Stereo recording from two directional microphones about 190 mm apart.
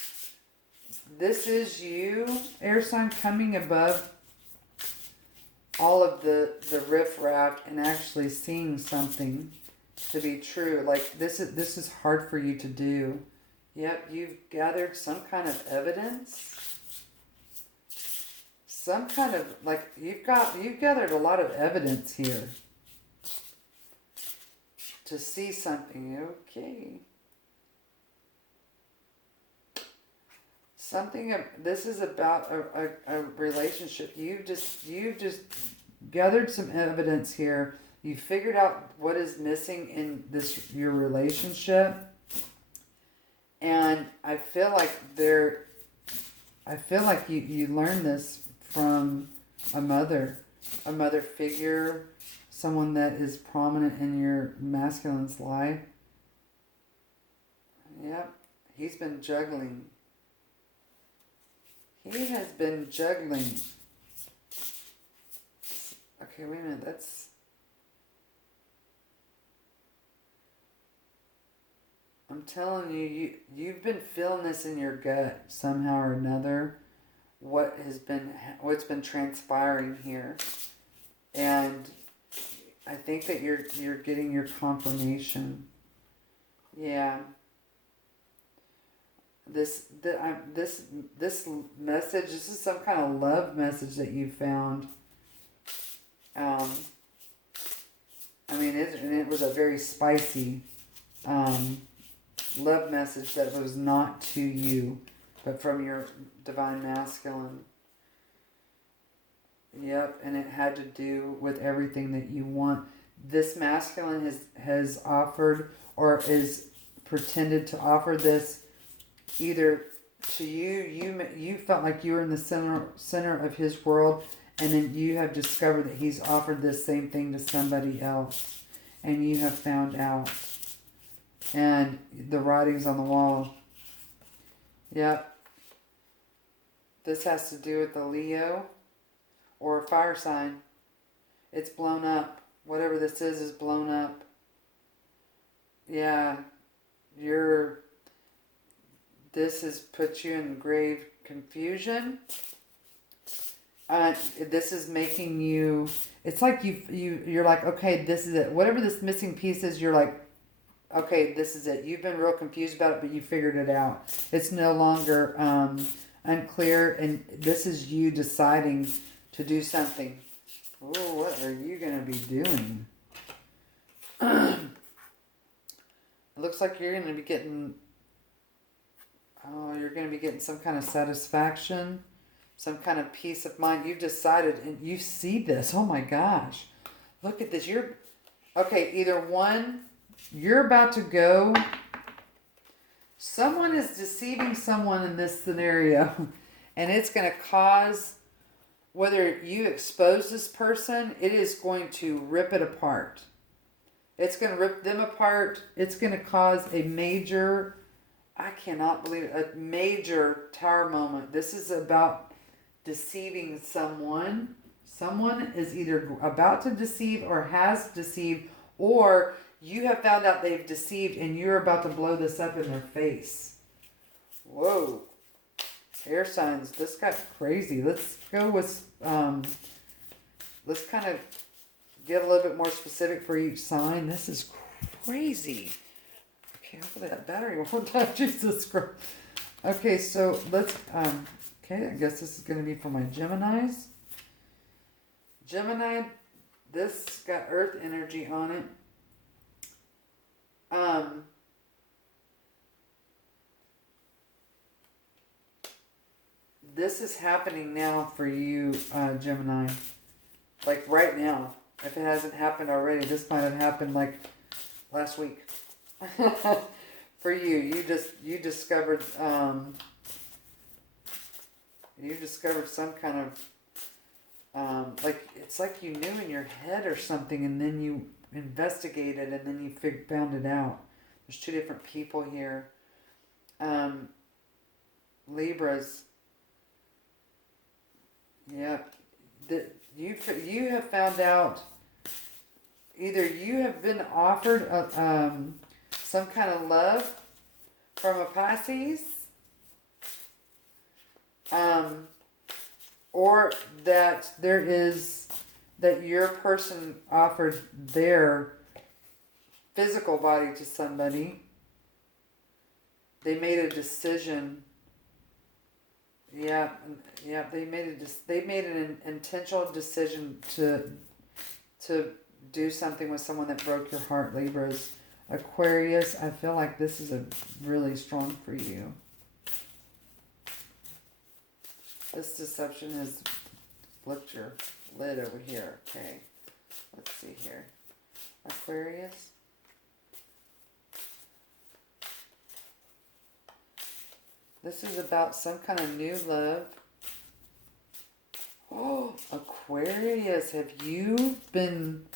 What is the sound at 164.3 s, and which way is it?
A woman's voice, 45° left (ahead or behind).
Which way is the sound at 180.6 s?
45° left (ahead or behind).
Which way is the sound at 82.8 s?
35° left (ahead or behind).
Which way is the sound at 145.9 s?
45° left (ahead or behind).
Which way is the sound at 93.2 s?
45° left (ahead or behind).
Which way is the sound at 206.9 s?
45° left (ahead or behind).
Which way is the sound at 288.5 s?
20° left (ahead or behind).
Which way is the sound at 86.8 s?
45° left (ahead or behind).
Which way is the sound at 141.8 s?
45° left (ahead or behind).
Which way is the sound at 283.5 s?
45° left (ahead or behind).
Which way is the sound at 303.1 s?
40° left (ahead or behind).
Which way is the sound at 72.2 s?
45° left (ahead or behind).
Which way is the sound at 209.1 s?
45° left (ahead or behind).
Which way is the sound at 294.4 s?
45° left (ahead or behind).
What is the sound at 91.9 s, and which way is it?
Speech, 45° left (ahead or behind).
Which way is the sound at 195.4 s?
40° left (ahead or behind).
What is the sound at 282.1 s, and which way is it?
Speech, 50° left (ahead or behind).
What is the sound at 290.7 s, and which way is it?
Speech, 45° left (ahead or behind).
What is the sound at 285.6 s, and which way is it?
Speech, 50° left (ahead or behind).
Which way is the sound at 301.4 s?
45° left (ahead or behind).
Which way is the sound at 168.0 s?
45° left (ahead or behind).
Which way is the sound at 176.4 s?
45° left (ahead or behind).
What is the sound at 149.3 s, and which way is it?
Speech, 45° left (ahead or behind).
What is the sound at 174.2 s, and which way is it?
A woman's voice, 45° left (ahead or behind).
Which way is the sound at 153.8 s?
45° left (ahead or behind).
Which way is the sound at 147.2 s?
45° left (ahead or behind).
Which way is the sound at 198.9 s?
45° left (ahead or behind).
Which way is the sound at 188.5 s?
45° left (ahead or behind).